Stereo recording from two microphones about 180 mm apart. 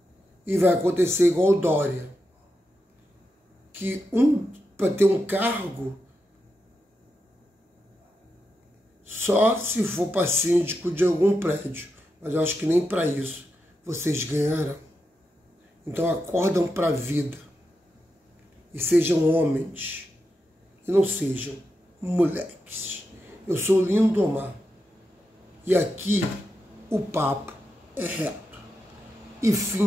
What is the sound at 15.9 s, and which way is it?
Speech, 10° right (ahead or behind).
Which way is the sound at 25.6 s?
10° right (ahead or behind).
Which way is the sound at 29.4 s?
15° right (ahead or behind).